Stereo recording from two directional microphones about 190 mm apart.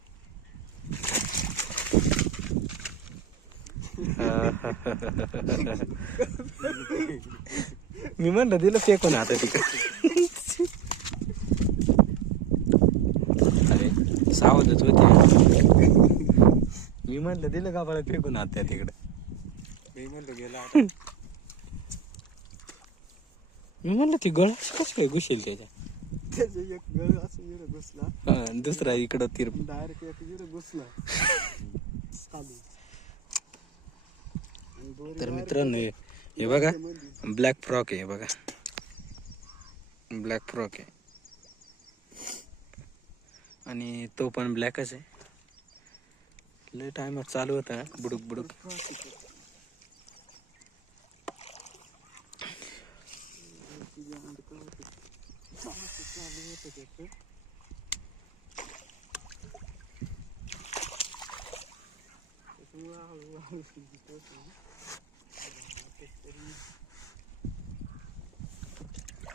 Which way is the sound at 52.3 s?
25° left (ahead or behind).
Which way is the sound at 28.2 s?
25° left (ahead or behind).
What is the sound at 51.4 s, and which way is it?
Rowboat, 35° left (ahead or behind).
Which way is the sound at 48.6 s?
40° left (ahead or behind).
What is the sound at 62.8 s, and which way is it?
Speech, 30° right (ahead or behind).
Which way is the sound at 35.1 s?
50° left (ahead or behind).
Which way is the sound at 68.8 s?
Centre (ahead or behind).